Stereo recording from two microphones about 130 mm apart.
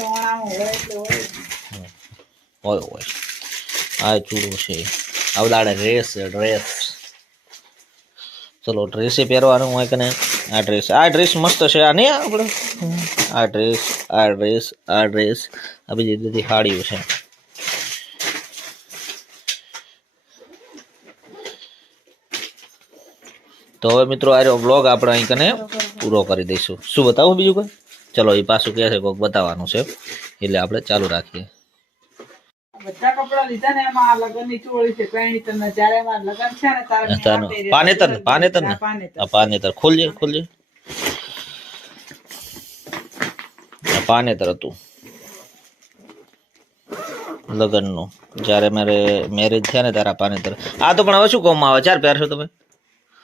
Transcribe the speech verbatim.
હોય હોય આ ચૂડો છે આવડાડે ડ્રેસ ડ્રેસ ચલો ડ્રેસે પહેરવાનું હોય કે ને આ ડ્રેસ આ ડ્રેસ મસ્ત છે આ નહીં આપણે આ ડ્રેસ આ ડ્રેસ આ ડ્રેસ આ બીજી બધી સાડીઓ છે તો હવે મિત્રો આ બ્લોગ આપણે અહીં કને પૂરો કરી દઈશું શું બતાવું બીજું કોઈ ચલો એ પાછું કહે છે કોઈક બતાવવાનું છે એટલે આપણે ચાલુ રાખીએ બધા કપડા લીધા ને એમાં લગનની ચોળી છે કઈ તને જ્યારે એમાં લગન છે ને તારે પાનેતર પાનેતર ને આ પાનેતર ખોલજે ખોલજે આ પાનેતર હતું લગનનું જ્યારે મારે મેરેજ થયા ને તારા પાનેતર આ તો પણ હવે શું કામમાં આવે ચાર પહેરશો તમે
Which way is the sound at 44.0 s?
5° left (ahead or behind).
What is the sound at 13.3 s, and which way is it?
Speech, 10° left (ahead or behind).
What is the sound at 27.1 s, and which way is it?
Speech, 35° left (ahead or behind).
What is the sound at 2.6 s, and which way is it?
Speech, centre (ahead or behind).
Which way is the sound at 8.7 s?
Centre (ahead or behind).